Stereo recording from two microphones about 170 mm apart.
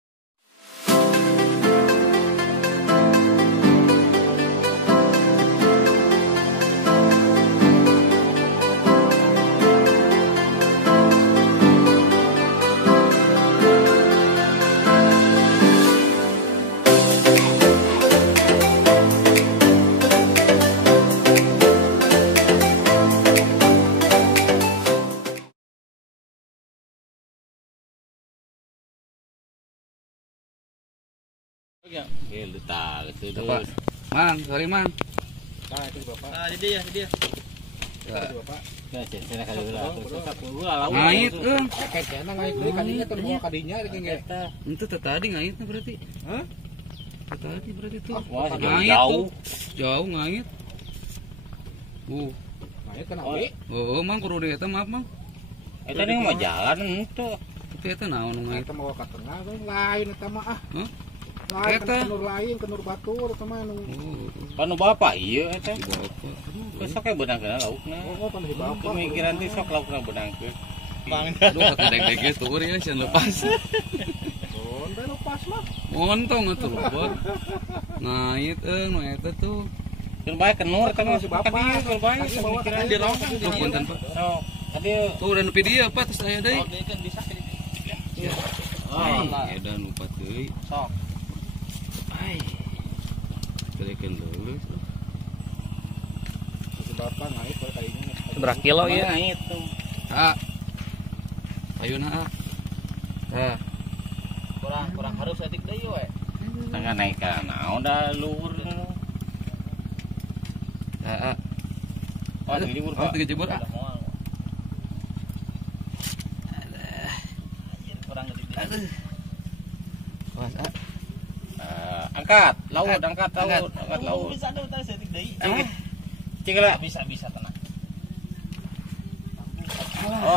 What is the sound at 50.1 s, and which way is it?
Speech, 90° right.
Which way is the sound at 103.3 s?
90° right.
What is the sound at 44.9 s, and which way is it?
Speech, 90° right.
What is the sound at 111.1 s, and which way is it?
Speech, 90° right.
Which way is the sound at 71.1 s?
90° right.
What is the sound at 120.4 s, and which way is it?
Vehicle, 55° right (ahead or behind).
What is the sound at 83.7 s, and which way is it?
Speech, 45° right (ahead or behind).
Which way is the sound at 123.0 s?
50° right (ahead or behind).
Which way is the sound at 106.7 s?
50° right (ahead or behind).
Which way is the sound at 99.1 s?
30° right (ahead or behind).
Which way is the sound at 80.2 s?
55° right (ahead or behind).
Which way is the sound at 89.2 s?
30° right (ahead or behind).